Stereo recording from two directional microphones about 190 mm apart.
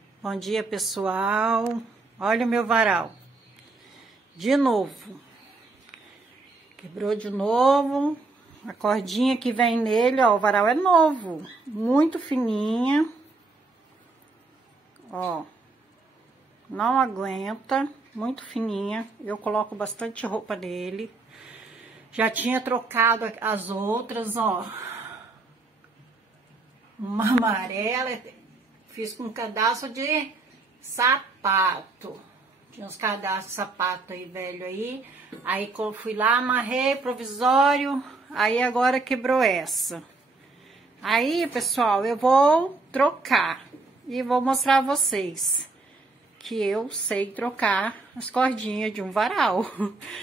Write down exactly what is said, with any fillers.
Bom dia, pessoal. Olha o meu varal. De novo. Quebrou de novo. A cordinha que vem nele, ó, o varal é novo. Muito fininha. Ó. Não aguenta. Muito fininha. Eu coloco bastante roupa nele. Já tinha trocado as outras, ó. Uma amarela. Fiz com um cadastro de sapato. Tinha uns cadastros de sapato aí, velho, aí. Aí fui lá, amarrei, provisório. Aí agora quebrou essa. Aí, pessoal, eu vou trocar. E vou mostrar a vocês que eu sei trocar as cordinhas de um varal.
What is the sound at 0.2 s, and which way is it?
Speech, centre (ahead or behind).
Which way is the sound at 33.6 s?
15° right (ahead or behind).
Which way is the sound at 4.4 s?
Centre (ahead or behind).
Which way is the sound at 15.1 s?
5° left (ahead or behind).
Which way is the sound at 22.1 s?
10° right (ahead or behind).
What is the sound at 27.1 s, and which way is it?
Speech, 15° right (ahead or behind).